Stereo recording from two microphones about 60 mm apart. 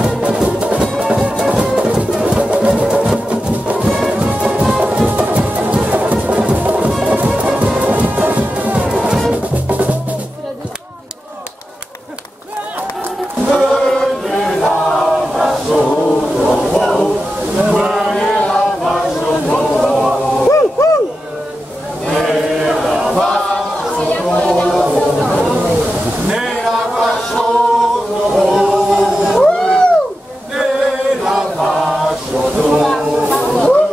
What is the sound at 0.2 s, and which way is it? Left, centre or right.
Music, centre.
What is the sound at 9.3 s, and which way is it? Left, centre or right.
Drum, right.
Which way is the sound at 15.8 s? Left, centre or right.
Left.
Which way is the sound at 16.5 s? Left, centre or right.
Centre.